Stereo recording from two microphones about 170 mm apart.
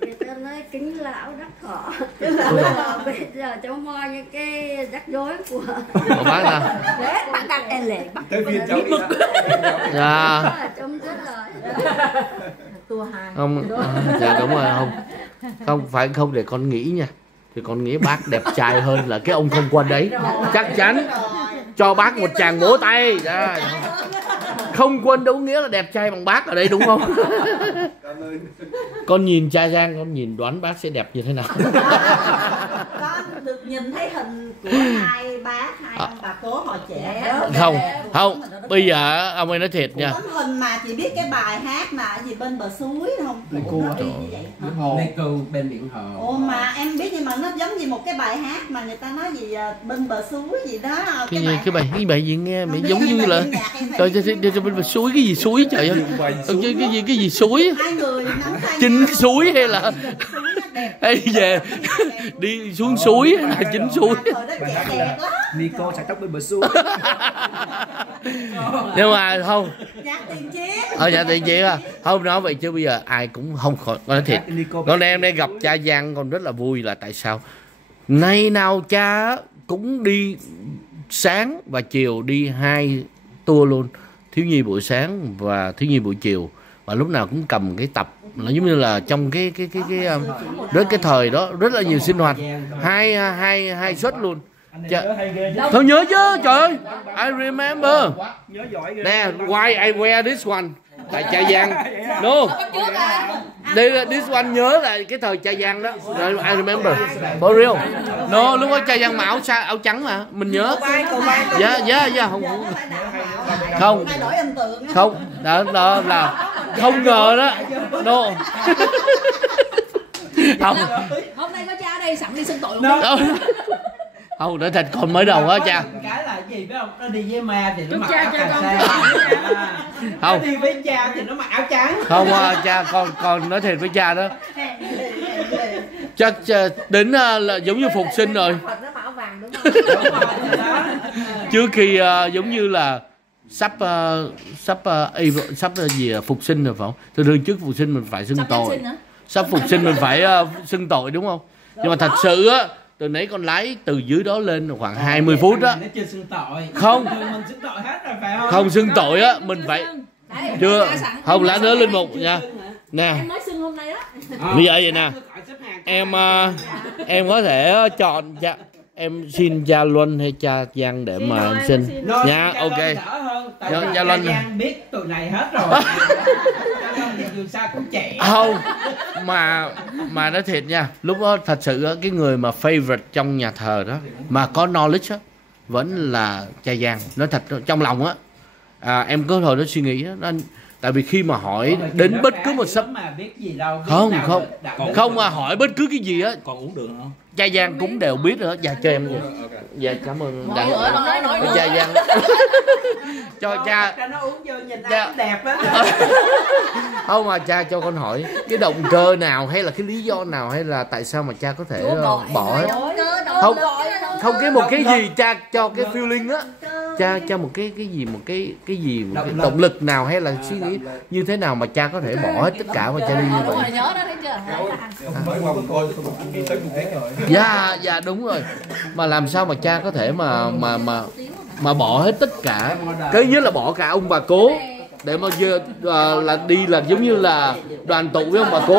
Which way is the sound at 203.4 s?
5° left (ahead or behind).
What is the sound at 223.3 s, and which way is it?
Speech, 20° right (ahead or behind).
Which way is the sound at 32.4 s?
15° left (ahead or behind).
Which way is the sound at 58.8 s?
10° left (ahead or behind).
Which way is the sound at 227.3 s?
20° left (ahead or behind).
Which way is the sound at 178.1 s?
10° left (ahead or behind).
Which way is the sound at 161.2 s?
25° left (ahead or behind).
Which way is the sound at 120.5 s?
5° left (ahead or behind).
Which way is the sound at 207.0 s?
20° left (ahead or behind).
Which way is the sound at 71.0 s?
20° left (ahead or behind).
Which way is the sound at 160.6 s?
10° left (ahead or behind).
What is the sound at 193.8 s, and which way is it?
A man's voice, 5° left (ahead or behind).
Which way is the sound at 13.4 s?
5° left (ahead or behind).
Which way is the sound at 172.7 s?
20° left (ahead or behind).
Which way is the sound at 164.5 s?
40° left (ahead or behind).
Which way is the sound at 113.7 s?
5° left (ahead or behind).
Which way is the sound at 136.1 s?
Centre (ahead or behind).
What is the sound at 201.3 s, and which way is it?
Speech, 20° right (ahead or behind).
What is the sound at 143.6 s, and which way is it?
Speech, 10° left (ahead or behind).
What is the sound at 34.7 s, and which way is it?
Speech, centre (ahead or behind).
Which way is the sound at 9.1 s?
5° right (ahead or behind).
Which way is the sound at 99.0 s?
15° left (ahead or behind).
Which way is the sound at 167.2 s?
45° left (ahead or behind).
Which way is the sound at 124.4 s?
Centre (ahead or behind).